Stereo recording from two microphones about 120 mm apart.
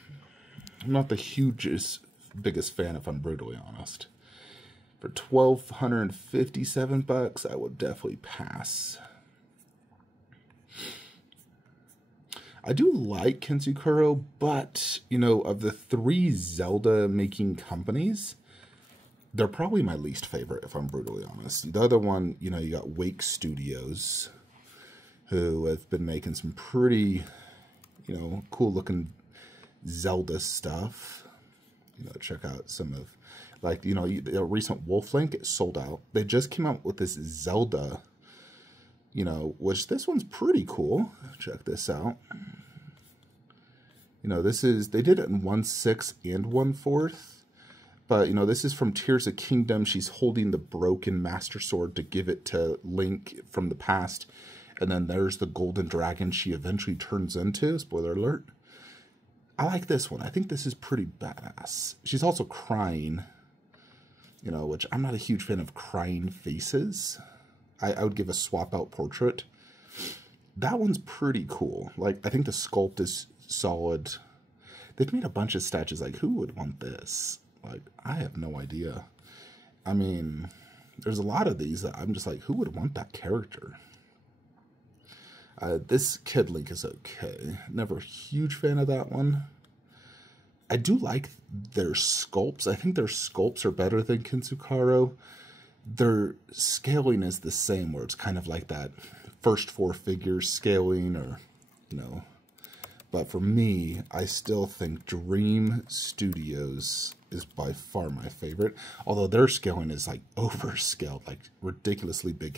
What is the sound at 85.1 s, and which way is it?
Speech, 25° right (ahead or behind).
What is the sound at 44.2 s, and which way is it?
Speech, 25° right (ahead or behind).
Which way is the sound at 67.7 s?
30° right (ahead or behind).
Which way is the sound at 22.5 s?
25° right (ahead or behind).